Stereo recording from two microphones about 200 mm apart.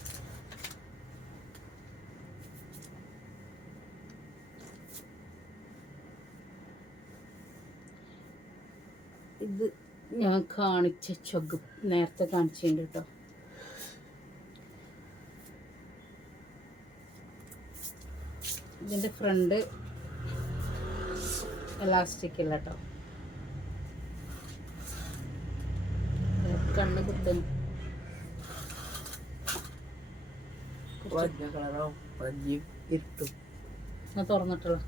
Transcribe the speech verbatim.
ഇത് ഞാൻ കാണിച്ച ചൊഗ് നേരത്തെ കാണിച്ചിട്ടുണ്ട് കേട്ടോ. ഇതിൻ്റെ ഫ്രണ്ട് എലാസ്റ്റിക് ഇല്ല കേട്ടോ. കണ്ണ് കുത്തുന്നു. തുറന്നിട്ടുള്ള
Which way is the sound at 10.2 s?
25° left (ahead or behind).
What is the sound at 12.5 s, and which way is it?
A woman's voice, 25° left (ahead or behind).